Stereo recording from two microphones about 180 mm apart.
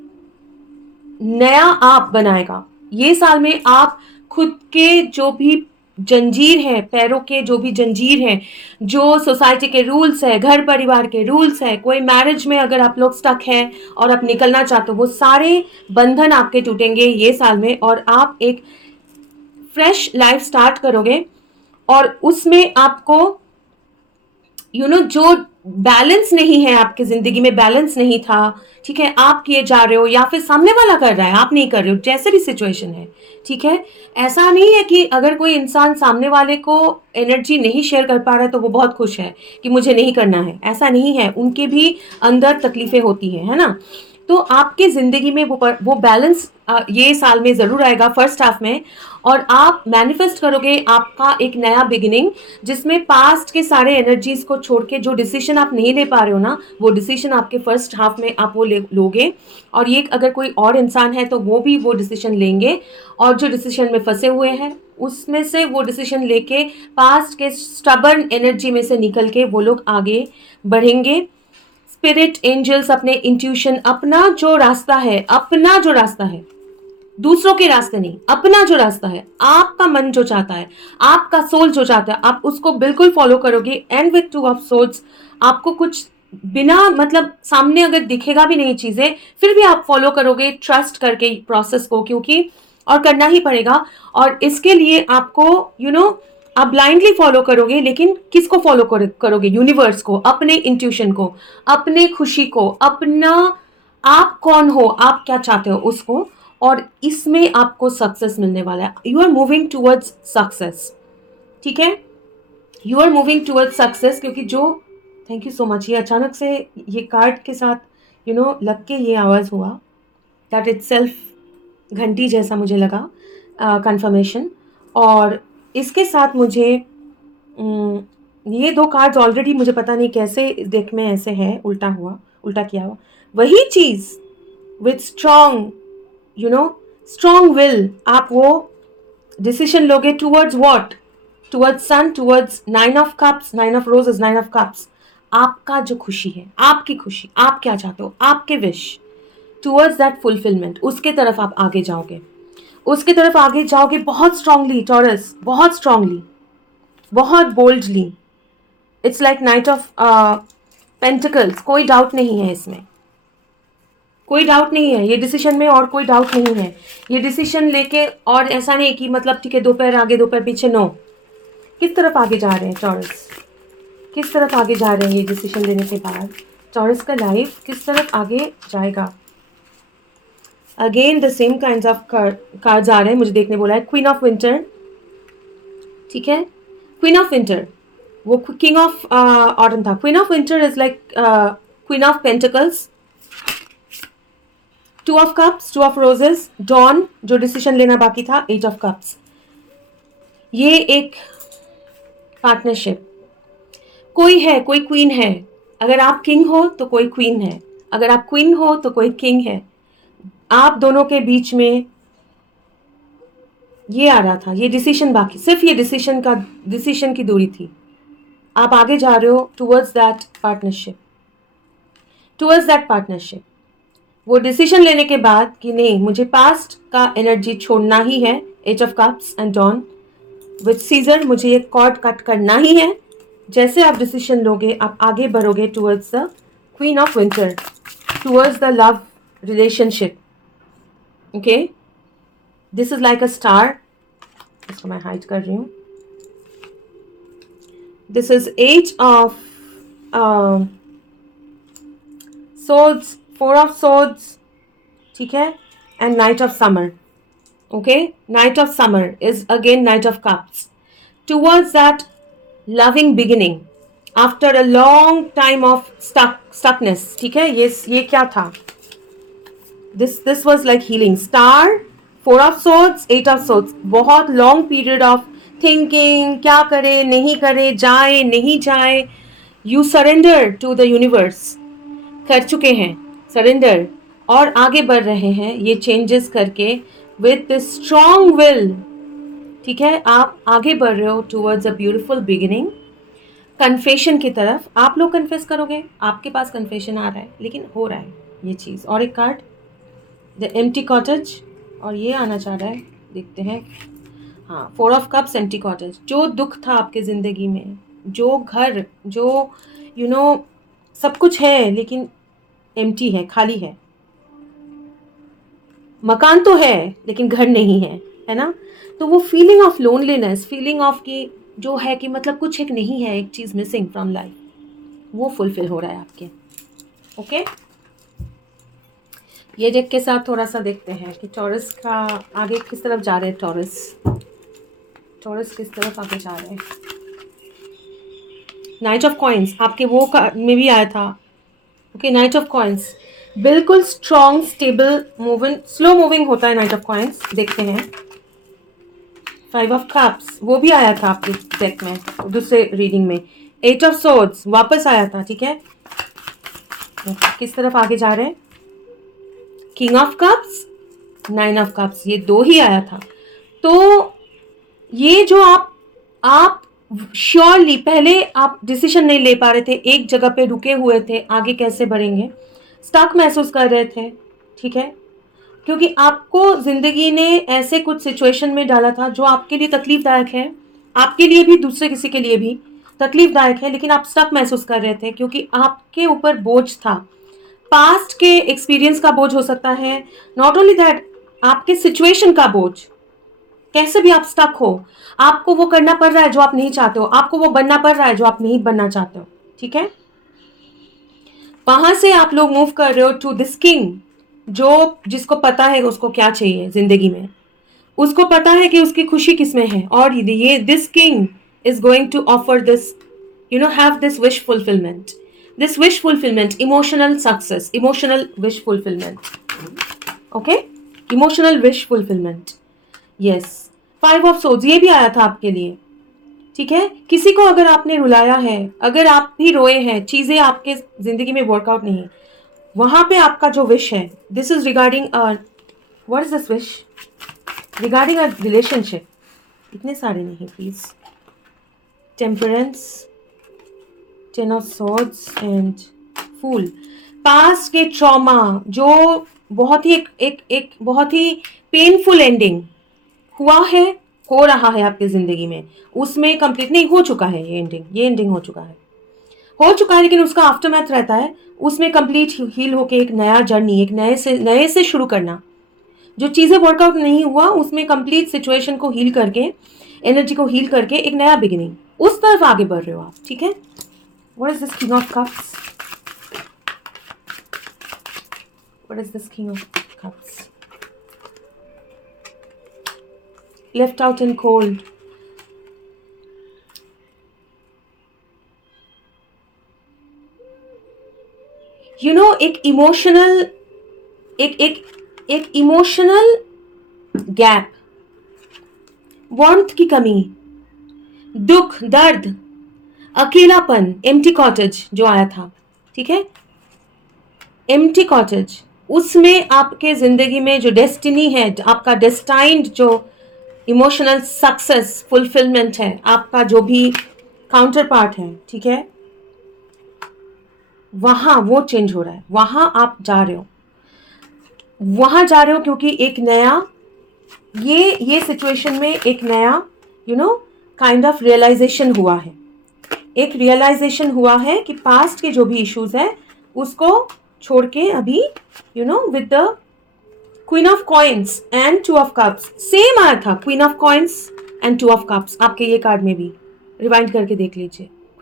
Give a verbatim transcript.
नया आप बनाएगा। ये साल में आप खुद के जो भी जंजीर है, पैरों के जो भी जंजीर हैं, जो सोसाइटी के रूल्स है, घर परिवार के रूल्स है, कोई मैरिज में अगर आप लोग स्टक हैं और आप निकलना चाहते हो, वो सारे बंधन आपके टूटेंगे ये साल में और आप एक फ्रेश लाइफ स्टार्ट करोगे। और उसमें आपको यू नो जो बैलेंस नहीं है आपकी जिंदगी में, बैलेंस नहीं था, ठीक है, आप किए जा रहे हो या फिर सामने वाला कर रहा है, आप नहीं कर रहे हो, जैसे भी सिचुएशन है, ठीक है। ऐसा नहीं है कि अगर कोई इंसान सामने वाले को एनर्जी नहीं शेयर कर पा रहा है तो वो बहुत खुश है कि मुझे नहीं करना है, ऐसा नहीं है। उनके भी अंदर तकलीफें होती हैं, है ना। तो आपकी ज़िंदगी में वो वो बैलेंस ये साल में ज़रूर आएगा फर्स्ट हाफ में, और आप मैनिफेस्ट करोगे आपका एक नया बिगिनिंग, जिसमें पास्ट के सारे एनर्जीज़ को छोड़ के जो डिसीजन आप नहीं ले पा रहे हो ना, वो डिसीजन आपके फर्स्ट हाफ में आप वो ले लोगे। और ये अगर कोई और इंसान है तो वो भी वो डिसीजन लेंगे, और जो डिसीजन में फंसे हुए हैं उसमें से वो डिसीजन लेके पास्ट के स्टबर्न एनर्जी में से निकल के वो लोग आगे बढ़ेंगे। स्पिरिट एंजल्स अपने इंट्यूशन, अपना जो रास्ता है, अपना जो रास्ता है, दूसरों के रास्ते नहीं, अपना जो रास्ता है, आपका मन जो चाहता है, आपका सोल जो चाहता है, आप उसको बिल्कुल फॉलो करोगे। And with two of swords आपको कुछ बिना मतलब सामने अगर दिखेगा भी नहीं चीजें, फिर भी आप फॉलो करोगे ट्रस्ट करके प्रोसेस को, क्योंकि और करना ही पड़ेगा। और इसके लिए आपको यू you नो know, आप ब्लाइंडली फॉलो करोगे, लेकिन किसको फॉलो करोगे? यूनिवर्स को, अपने इंट्यूशन को, अपने खुशी को, अपना आप कौन हो, आप क्या चाहते हो उसको, और इसमें आपको सक्सेस मिलने वाला है। You are moving towards success, ठीक है, you are moving towards success. क्योंकि जो थैंक यू सो मच, ये अचानक से ये कार्ड के साथ यू you नो know, लग के ये आवाज़ हुआ, दैट इट सेल्फ घंटी जैसा मुझे लगा कंफर्मेशन। uh, और इसके साथ मुझे ये दो कार्ड्स ऑलरेडी मुझे पता नहीं कैसे डेक में ऐसे है, उल्टा हुआ, उल्टा किया हुआ, वही चीज़ with strong you know strong will आप वो डिसीजन लोगे towards what, towards sun, towards nine of cups, nine of roses, nine of cups. आपका जो खुशी है, आपकी खुशी, आप क्या चाहते हो, आपके विश, टूवर्ड्स दैट फुलफिलमेंट, उसके तरफ आप आगे जाओगे, उसके तरफ आगे जाओगे बहुत स्ट्रांगली टॉरस, बहुत स्ट्रांगली, बहुत boldly. It's like night of pentacles, कोई डाउट नहीं है इसमें, कोई डाउट नहीं है ये डिसीजन में, और कोई डाउट नहीं है ये डिसीजन लेके। और ऐसा नहीं कि मतलब ठीक है दो पैर आगे दो पैर पीछे, नो। किस तरफ आगे जा रहे हैं टॉरस, किस तरफ आगे जा रहे हैं ये डिसीजन लेने के बाद? टॉरस का लाइफ किस तरफ आगे जाएगा? Again the same kinds of cards आ रहे हैं, मुझे देखने बोला है क्वीन ऑफ विंटर, ठीक है, क्वीन ऑफ विंटर, वो किंग ऑफ ऑटम था। Queen of winter is like queen of pentacles, two of cups, two of roses, don, जो डिसीजन लेना बाकी था, एट ऑफ कप्स। ये एक पार्टनरशिप, कोई है, कोई क्वीन है। अगर आप किंग हो तो कोई क्वीन है, अगर आप क्वीन हो तो कोई किंग है। आप दोनों के बीच में ये आ रहा था, ये डिसीजन बाकी, सिर्फ ये डिसीजन का डिसीजन की दूरी थी। आप आगे जा रहे हो towards that partnership, towards that partnership. वो डिसीजन लेने के बाद कि नहीं, मुझे पास्ट का एनर्जी छोड़ना ही है, eight of cups and don with scissor, मुझे ये कॉर्ड कट करना ही है। जैसे आप डिसीजन लोगे आप आगे बढ़ोगे towards the queen of winter, towards the love relationship. Okay, this is like a star, इसको मैं हाइड कर रही हूँ। This is eight of swords, four of swords, ठीक है, and night of summer. Okay, night of summer is again night of cups, towards that loving beginning after a long time of stuck stuckness. ठीक है, ये ये क्या था? This this was like healing. Star, four of swords, eight of swords. बहुत long period of thinking, क्या करे नहीं करे, जाए नहीं जाए, you surrender to the universe, कर चुके हैं सरेंडर और आगे बढ़ रहे हैं ये चेंजेस करके विथ द स्ट्रॉन्ग विल। ठीक है, आप आगे बढ़ रहे हो towards a beautiful beginning, confession की तरफ। आप लोग कन्फेस करोगे, आपके पास कन्फेशन आ रहा है, लेकिन हो रहा है ये चीज़। और एक कार्ड द एम्प्टी कॉटेज, और ये आना चाह रहा है, देखते हैं। हाँ, four of cups, empty cottage. जो दुख था आपके ज़िंदगी में, जो घर, जो यू नो सब कुछ है लेकिन एम्प्टी है, खाली है। मकान तो है लेकिन घर नहीं है, है ना। तो वो feeling of loneliness, feeling of कि जो है कि मतलब कुछ एक नहीं है, एक चीज़ मिसिंग फ्रॉम लाइफ, वो फुलफिल हो रहा है आपके। ओके, ये डेक के साथ थोड़ा सा देखते हैं कि टॉरस का आगे किस तरफ जा रहे हैं। टॉरस टॉरस किस तरफ आगे जा रहे हैं। नाइट ऑफ कॉइन्स आपके वो में भी आया था। ओके, नाइट ऑफ कॉइन्स बिल्कुल strong, stable, moving, slow moving होता है नाइट ऑफ कॉइन्स। देखते हैं फाइव ऑफ कप्स, वो भी आया था आपके डेक में दूसरे रीडिंग में। एट ऑफ सोर्ड्स वापस आया था। ठीक है, किस तरफ आगे जा रहे हैं। King of cups, nine of cups, ये दो ही आया था। तो ये जो आप आप श्योरली पहले आप डिसीजन नहीं ले पा रहे थे, एक जगह पे रुके हुए थे, आगे कैसे बढ़ेंगे, स्टक महसूस कर रहे थे। ठीक है, क्योंकि आपको ज़िंदगी ने ऐसे कुछ सिचुएशन में डाला था जो आपके लिए तकलीफ़दायक है, आपके लिए भी, दूसरे किसी के लिए भी तकलीफ़दायक है, लेकिन आप स्टक महसूस कर रहे थे क्योंकि आपके ऊपर बोझ था। पास्ट के एक्सपीरियंस का बोझ हो सकता है, नॉट ओनली दैट, आपके सिचुएशन का बोझ। कैसे भी आप स्टक हो, आपको वो करना पड़ रहा है जो आप नहीं चाहते हो, आपको वो बनना पड़ रहा है जो आप नहीं बनना चाहते हो। ठीक है, वहां से आप लोग मूव कर रहे हो टू दिस किंग, जो जिसको पता है उसको क्या चाहिए जिंदगी में, उसको पता है कि उसकी खुशी किस में है। और ये this king is going to offer this, you know, have this wish fulfilment, this wish fulfilment, emotional success, emotional wish fulfilment. Okay, emotional wish fulfilment, yes. Five of swords ये भी आया था आपके लिए। ठीक है, किसी को अगर आपने रुलाया है, अगर आप भी रोए हैं, चीज़ें आपके ज़िंदगी में वर्कआउट नहीं है, वहाँ पे आपका जो विश है, this is regarding a, what is this wish, regarding a relationship. इतने सारे नहीं please. Temperance, ten of swords and fool. Past के ट्रॉमा जो बहुत ही एक एक एक बहुत ही पेनफुल एंडिंग हुआ है, हो रहा है आपकी ज़िंदगी में, उसमें कंप्लीट नहीं हो चुका है ये एंडिंग, ये एंडिंग हो चुका है हो चुका है लेकिन उसका आफ्टरमैथ रहता है, उसमें कंप्लीट हील होके एक नया जर्नी, एक नए से नए से शुरू करना। जो चीज़ें वर्कआउट नहीं हुआ उसमें कंप्लीट सिचुएशन को हील करके, एनर्जी को हील करके एक नया बिगिनिंग, उस तरफ आगे बढ़ रहे हो आप। ठीक है, what is this king of cups, what is this king of cups, left out in cold, you know, एक इमोशनल एक एक एक इमोशनल गैप, वार्मथ की कमी, दुख, दर्द, अकेलापन, एम्प्टी कॉटेज जो आया था। ठीक है, एम्प्टी कॉटेज, उसमें आपके जिंदगी में जो डेस्टिनी है, आपका डेस्टाइंड जो इमोशनल सक्सेस फुलफिलमेंट है, आपका जो भी काउंटर पार्ट है, ठीक है, वहाँ वो चेंज हो रहा है, वहाँ आप जा रहे हो, वहाँ जा रहे हो क्योंकि एक नया ये ये सिचुएशन में एक नया you know kind of realisation हुआ है, एक रियलाइजेशन हुआ है कि पास्ट के जो भी इश्यूज है उसको छोड़ के अभी you know with the queen of coins and two of cups, same आया था queen of coins and two of cups आपके ये कार्ड में भी, रिवाइंड करके देख लीजिए।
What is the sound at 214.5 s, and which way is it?
A woman's voice, 35° right (ahead or behind).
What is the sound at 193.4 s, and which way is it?
Scissors, 10° right (ahead or behind).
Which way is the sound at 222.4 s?
30° right (ahead or behind).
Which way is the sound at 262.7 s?
30° right (ahead or behind).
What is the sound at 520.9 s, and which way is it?
Speech, 30° right (ahead or behind).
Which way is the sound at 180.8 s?
35° right (ahead or behind).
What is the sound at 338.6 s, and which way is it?
Speech, 35° right (ahead or behind).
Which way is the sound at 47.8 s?
40° right (ahead or behind).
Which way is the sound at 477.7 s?
15° right (ahead or behind).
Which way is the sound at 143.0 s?
35° right (ahead or behind).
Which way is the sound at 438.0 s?
20° right (ahead or behind).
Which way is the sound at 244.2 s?
Centre (ahead or behind).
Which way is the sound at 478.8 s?
25° right (ahead or behind).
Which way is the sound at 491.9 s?
35° right (ahead or behind).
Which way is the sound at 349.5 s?
30° right (ahead or behind).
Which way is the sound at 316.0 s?
30° right (ahead or behind).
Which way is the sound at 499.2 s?
35° right (ahead or behind).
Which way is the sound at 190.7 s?
25° right (ahead or behind).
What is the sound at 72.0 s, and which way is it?
A woman's voice, 30° right (ahead or behind).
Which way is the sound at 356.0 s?
20° right (ahead or behind).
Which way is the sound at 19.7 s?
30° right (ahead or behind).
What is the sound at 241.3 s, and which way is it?
A woman's voice, 35° right (ahead or behind).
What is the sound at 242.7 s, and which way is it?
Speech, 30° right (ahead or behind).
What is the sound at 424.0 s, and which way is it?
Speech, 35° right (ahead or behind).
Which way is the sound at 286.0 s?
35° right (ahead or behind).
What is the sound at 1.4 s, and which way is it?
A woman's voice, 25° right (ahead or behind).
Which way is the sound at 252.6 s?
25° right (ahead or behind).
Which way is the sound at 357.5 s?
25° right (ahead or behind).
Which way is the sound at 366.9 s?
25° right (ahead or behind).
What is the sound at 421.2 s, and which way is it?
Speech, 30° right (ahead or behind).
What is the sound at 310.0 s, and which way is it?
A woman's voice, 30° right (ahead or behind).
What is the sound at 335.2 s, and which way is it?
Speech, 25° right (ahead or behind).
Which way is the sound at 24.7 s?
30° right (ahead or behind).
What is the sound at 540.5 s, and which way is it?
Speech, 30° right (ahead or behind).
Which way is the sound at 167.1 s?
20° right (ahead or behind).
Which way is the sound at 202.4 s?
35° right (ahead or behind).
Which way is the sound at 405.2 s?
35° right (ahead or behind).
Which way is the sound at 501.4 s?
40° right (ahead or behind).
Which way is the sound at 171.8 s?
20° right (ahead or behind).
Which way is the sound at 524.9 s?
25° right (ahead or behind).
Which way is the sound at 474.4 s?
25° right (ahead or behind).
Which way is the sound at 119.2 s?
35° right (ahead or behind).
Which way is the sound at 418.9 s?
10° right (ahead or behind).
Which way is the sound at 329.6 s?
25° right (ahead or behind).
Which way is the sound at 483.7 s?
35° right (ahead or behind).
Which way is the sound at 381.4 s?
30° right (ahead or behind).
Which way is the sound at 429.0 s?
35° right (ahead or behind).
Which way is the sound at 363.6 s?
30° right (ahead or behind).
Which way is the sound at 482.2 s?
10° right (ahead or behind).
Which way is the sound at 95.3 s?
40° right (ahead or behind).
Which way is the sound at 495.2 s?
25° right (ahead or behind).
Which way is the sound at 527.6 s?
25° right (ahead or behind).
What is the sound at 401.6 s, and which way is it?
Speech, 35° right (ahead or behind).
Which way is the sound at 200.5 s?
35° right (ahead or behind).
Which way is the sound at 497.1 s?
30° right (ahead or behind).